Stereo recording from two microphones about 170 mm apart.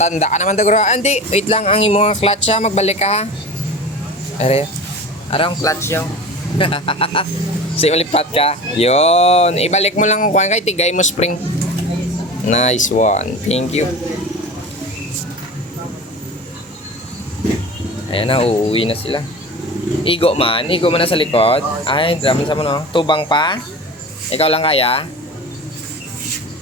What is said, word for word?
Tanda ka naman taguro. Andi, wait lang ang imong clutch ha. Magbalik ka ha. Are. Arang clutch yaw. Si malipat ka. Yun. Ibalik mo lang kung kay tigay mo spring. Nice one. Thank you. Ayan na, uuwi na sila. Igo man. Igo man na sa likod. Ay, draman sa mo no. Tubang pa. Ikaw lang kaya.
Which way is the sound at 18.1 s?
30° left (ahead or behind).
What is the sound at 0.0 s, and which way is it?
Speech, 45° left (ahead or behind).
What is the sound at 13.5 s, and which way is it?
Speech, 40° left (ahead or behind).